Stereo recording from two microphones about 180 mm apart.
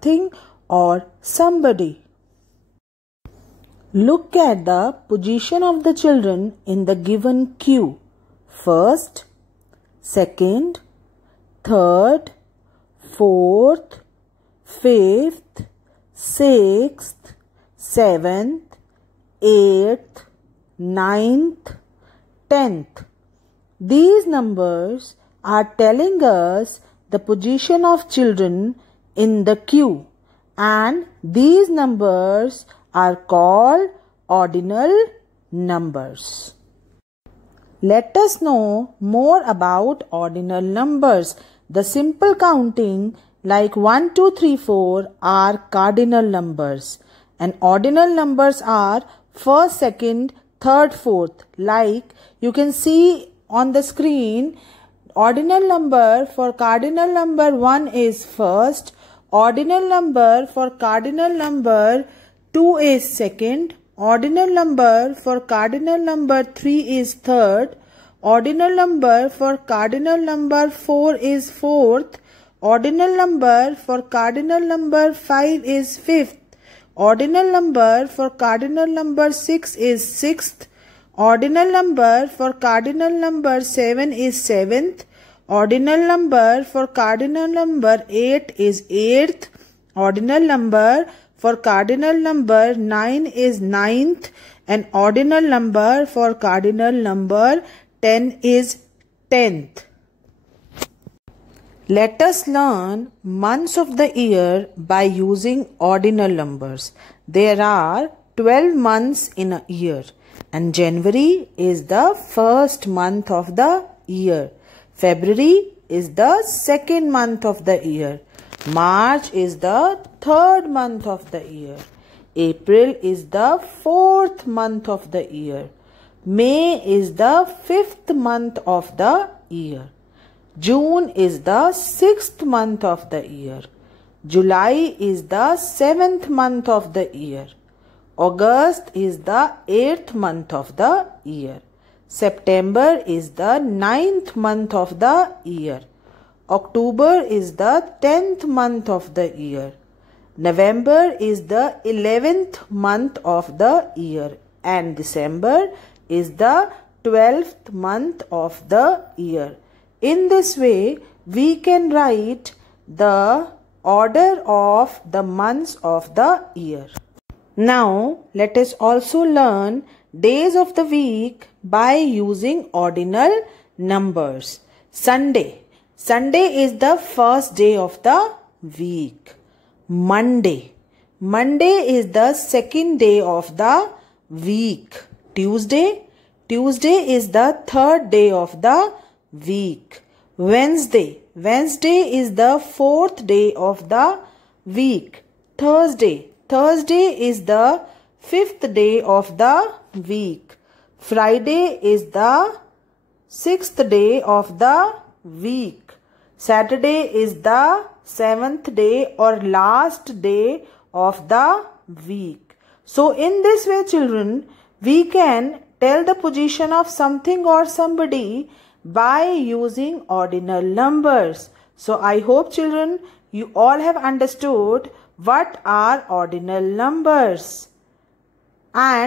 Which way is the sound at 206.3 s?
5° left (ahead or behind).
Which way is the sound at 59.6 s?
Centre (ahead or behind).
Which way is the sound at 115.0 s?
10° right (ahead or behind).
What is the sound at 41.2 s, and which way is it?
A woman's voice, centre (ahead or behind).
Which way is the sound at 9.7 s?
15° left (ahead or behind).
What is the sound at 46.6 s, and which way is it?
Speech, centre (ahead or behind).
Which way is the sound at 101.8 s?
Centre (ahead or behind).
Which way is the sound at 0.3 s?
5° left (ahead or behind).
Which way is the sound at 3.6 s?
10° left (ahead or behind).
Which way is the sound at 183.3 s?
Centre (ahead or behind).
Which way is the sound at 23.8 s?
10° left (ahead or behind).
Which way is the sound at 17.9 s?
15° left (ahead or behind).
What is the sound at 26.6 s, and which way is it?
A woman's voice, 10° left (ahead or behind).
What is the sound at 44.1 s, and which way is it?
A woman's voice, 35° right (ahead or behind).